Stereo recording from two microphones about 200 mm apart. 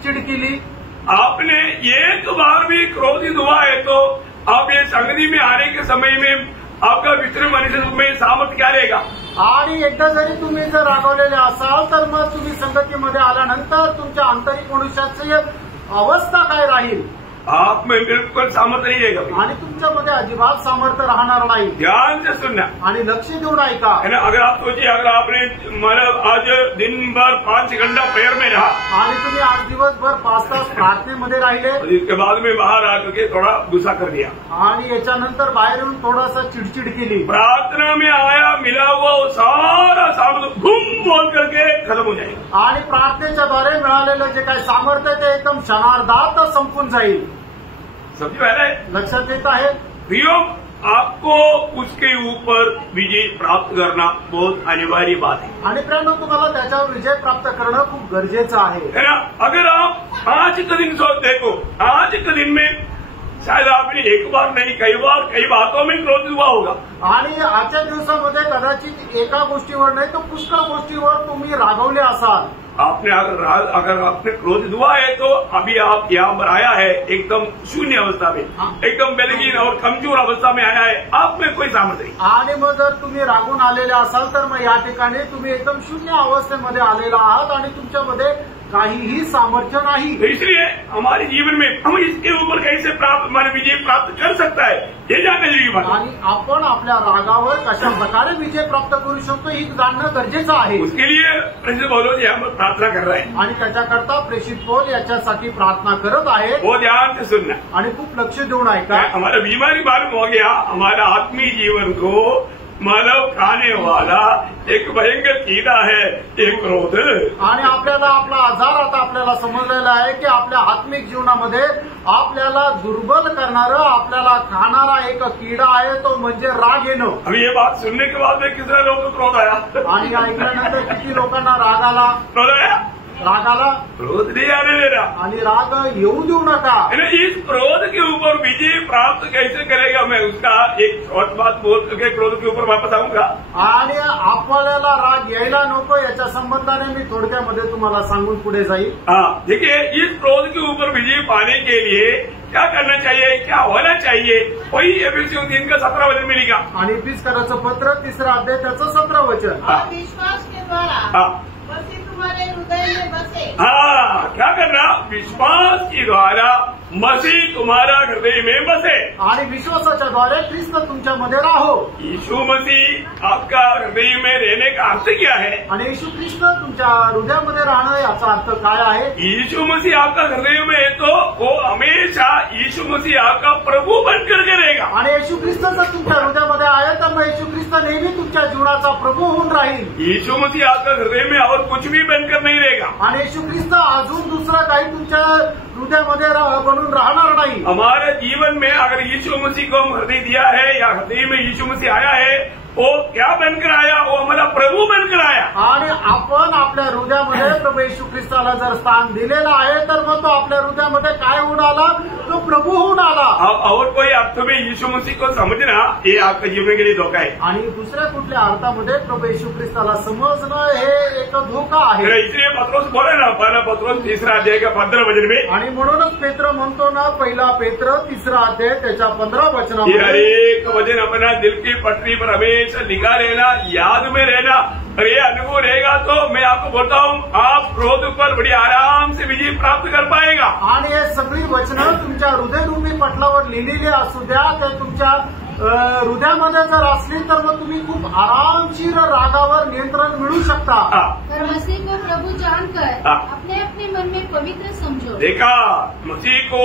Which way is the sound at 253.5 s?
25° left (ahead or behind).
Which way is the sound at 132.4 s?
10° left (ahead or behind).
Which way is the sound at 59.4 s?
10° left (ahead or behind).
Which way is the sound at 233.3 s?
10° left (ahead or behind).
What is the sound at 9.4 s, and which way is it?
A man's voice, 10° right (ahead or behind).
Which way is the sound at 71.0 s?
10° right (ahead or behind).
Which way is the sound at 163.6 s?
10° left (ahead or behind).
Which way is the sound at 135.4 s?
10° right (ahead or behind).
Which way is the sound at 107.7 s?
10° right (ahead or behind).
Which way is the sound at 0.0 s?
10° right (ahead or behind).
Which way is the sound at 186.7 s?
10° right (ahead or behind).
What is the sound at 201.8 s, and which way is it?
A man's voice, 10° left (ahead or behind).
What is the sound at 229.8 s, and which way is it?
A man's voice, 10° left (ahead or behind).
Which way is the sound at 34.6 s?
10° right (ahead or behind).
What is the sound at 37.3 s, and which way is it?
A man's voice, 10° left (ahead or behind).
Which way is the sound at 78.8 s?
10° left (ahead or behind).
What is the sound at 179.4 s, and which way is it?
A man's voice, 10° left (ahead or behind).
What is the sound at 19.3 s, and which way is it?
A man's voice, 15° right (ahead or behind).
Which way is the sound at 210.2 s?
10° right (ahead or behind).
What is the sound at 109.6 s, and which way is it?
A man's voice, 10° left (ahead or behind).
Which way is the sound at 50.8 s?
10° left (ahead or behind).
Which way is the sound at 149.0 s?
10° left (ahead or behind).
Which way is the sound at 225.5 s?
10° right (ahead or behind).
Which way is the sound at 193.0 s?
15° right (ahead or behind).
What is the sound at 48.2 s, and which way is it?
A man's voice, 10° left (ahead or behind).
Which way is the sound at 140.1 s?
10° left (ahead or behind).